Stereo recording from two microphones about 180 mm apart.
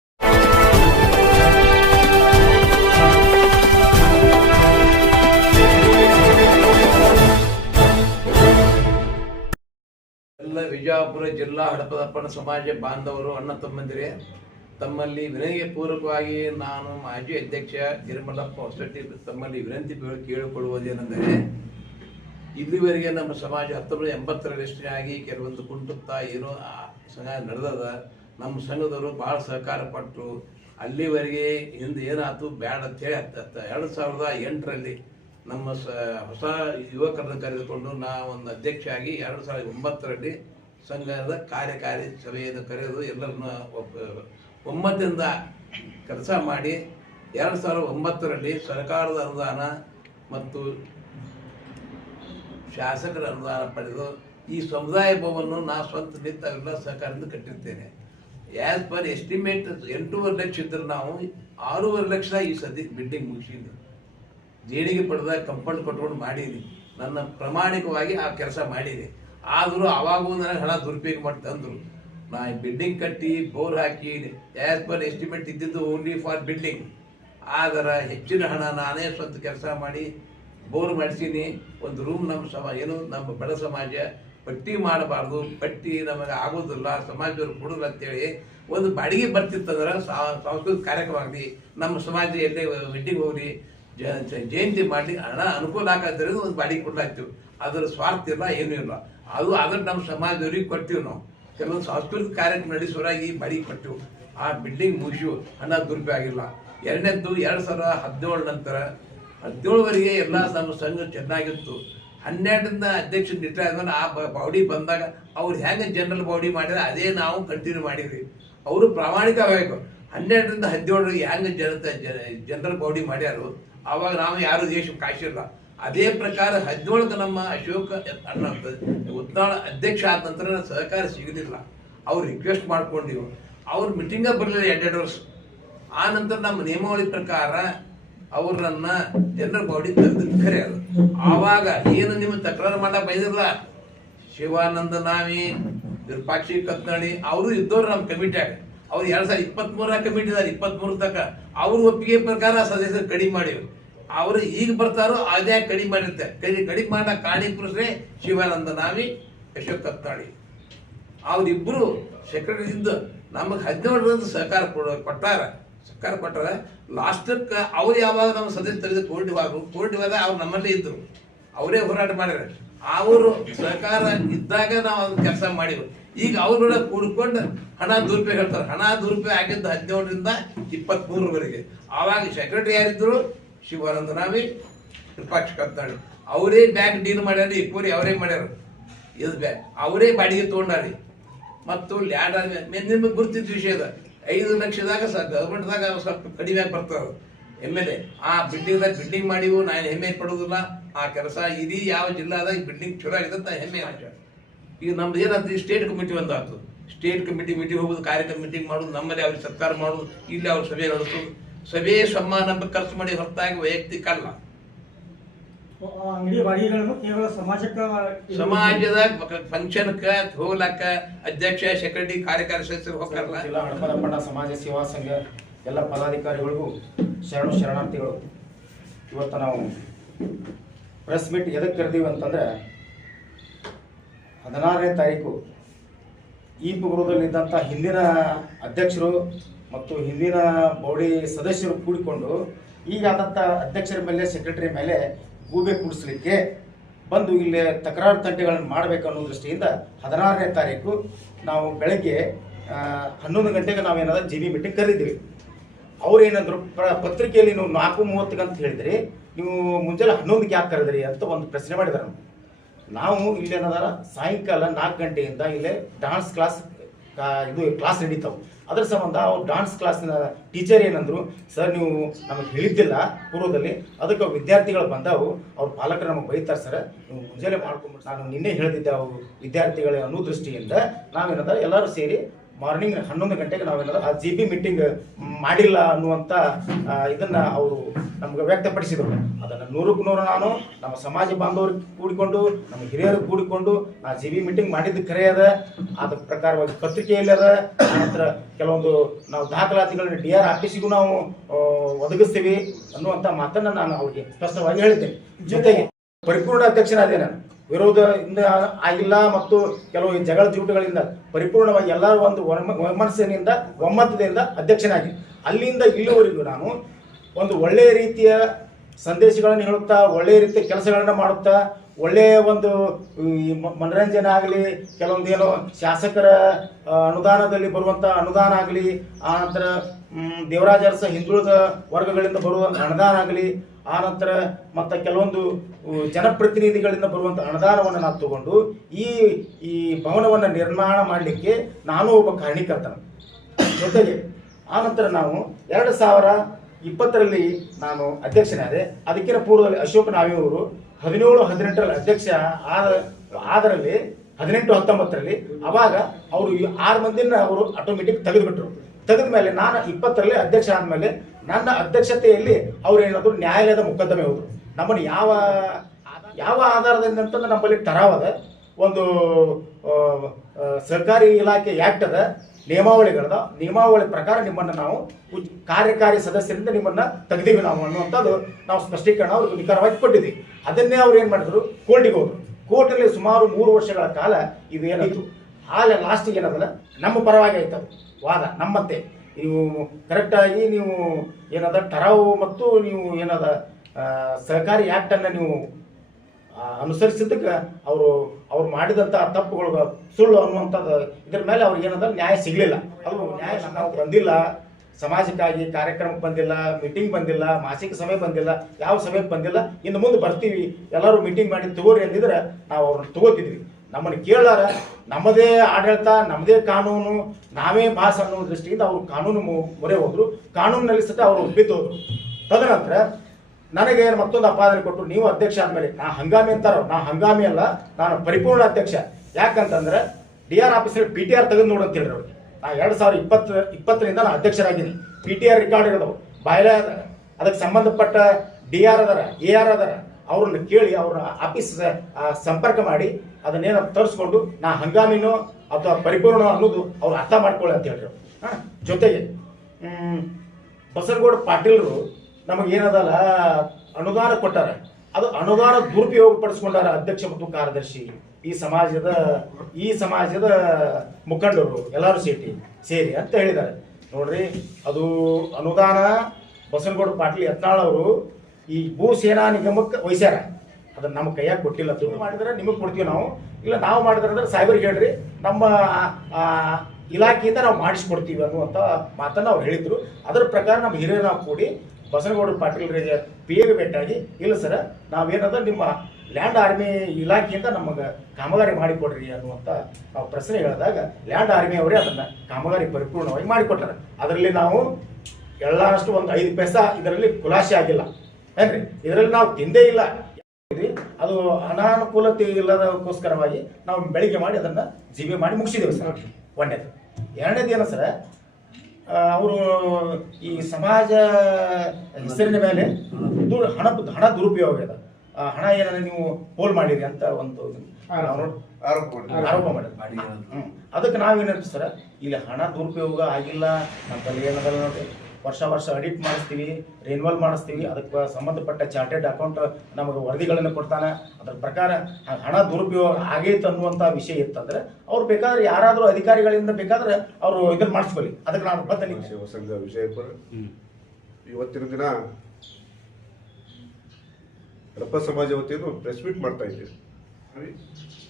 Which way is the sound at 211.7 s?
Centre (ahead or behind).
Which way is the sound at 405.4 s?
Centre (ahead or behind).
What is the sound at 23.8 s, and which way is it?
Speech, 15° right (ahead or behind).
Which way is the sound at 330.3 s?
Centre (ahead or behind).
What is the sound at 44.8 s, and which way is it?
Speech, 20° right (ahead or behind).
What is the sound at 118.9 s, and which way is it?
A man's voice, 15° right (ahead or behind).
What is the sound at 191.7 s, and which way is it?
A man's voice, 20° right (ahead or behind).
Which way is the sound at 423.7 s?
10° right (ahead or behind).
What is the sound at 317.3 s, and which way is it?
A man's voice, centre (ahead or behind).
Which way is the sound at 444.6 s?
5° right (ahead or behind).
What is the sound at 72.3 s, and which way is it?
A man's voice, 20° right (ahead or behind).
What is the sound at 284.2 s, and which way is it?
A man's voice, centre (ahead or behind).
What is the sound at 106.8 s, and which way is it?
A man's voice, 15° right (ahead or behind).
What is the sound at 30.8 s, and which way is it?
Speech, 15° right (ahead or behind).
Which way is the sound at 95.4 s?
15° right (ahead or behind).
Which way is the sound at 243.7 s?
5° right (ahead or behind).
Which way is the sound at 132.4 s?
15° right (ahead or behind).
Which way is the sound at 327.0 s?
Centre (ahead or behind).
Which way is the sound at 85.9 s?
15° right (ahead or behind).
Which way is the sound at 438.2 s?
5° right (ahead or behind).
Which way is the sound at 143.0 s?
15° right (ahead or behind).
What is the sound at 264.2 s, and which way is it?
A man's voice, centre (ahead or behind).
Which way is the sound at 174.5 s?
15° right (ahead or behind).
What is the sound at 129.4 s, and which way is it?
A man's voice, 15° right (ahead or behind).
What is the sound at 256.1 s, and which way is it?
A man's voice, centre (ahead or behind).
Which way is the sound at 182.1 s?
15° right (ahead or behind).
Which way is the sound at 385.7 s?
5° right (ahead or behind).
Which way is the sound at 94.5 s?
15° right (ahead or behind).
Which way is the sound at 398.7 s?
5° right (ahead or behind).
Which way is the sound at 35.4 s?
15° right (ahead or behind).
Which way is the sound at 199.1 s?
20° right (ahead or behind).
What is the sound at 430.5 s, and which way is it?
A man's voice, 5° right (ahead or behind).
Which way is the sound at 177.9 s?
15° right (ahead or behind).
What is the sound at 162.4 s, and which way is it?
A man's voice, 15° right (ahead or behind).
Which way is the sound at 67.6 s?
20° right (ahead or behind).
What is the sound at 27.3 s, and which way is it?
Speech, 15° right (ahead or behind).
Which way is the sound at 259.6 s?
Centre (ahead or behind).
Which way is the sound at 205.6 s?
Centre (ahead or behind).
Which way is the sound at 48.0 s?
20° right (ahead or behind).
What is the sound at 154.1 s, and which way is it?
A man's voice, 15° right (ahead or behind).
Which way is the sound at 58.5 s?
20° right (ahead or behind).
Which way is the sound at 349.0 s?
5° right (ahead or behind).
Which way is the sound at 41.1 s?
20° right (ahead or behind).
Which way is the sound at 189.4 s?
20° right (ahead or behind).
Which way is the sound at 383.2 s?
5° right (ahead or behind).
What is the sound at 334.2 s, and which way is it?
A man's voice, centre (ahead or behind).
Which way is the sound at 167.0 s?
15° right (ahead or behind).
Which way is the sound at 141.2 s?
15° right (ahead or behind).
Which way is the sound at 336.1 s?
Centre (ahead or behind).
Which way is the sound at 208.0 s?
5° right (ahead or behind).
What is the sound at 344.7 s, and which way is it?
A man's voice, 5° right (ahead or behind).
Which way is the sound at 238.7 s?
5° right (ahead or behind).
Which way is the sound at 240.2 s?
Centre (ahead or behind).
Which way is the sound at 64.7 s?
20° right (ahead or behind).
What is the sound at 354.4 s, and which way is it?
A man's voice, 10° right (ahead or behind).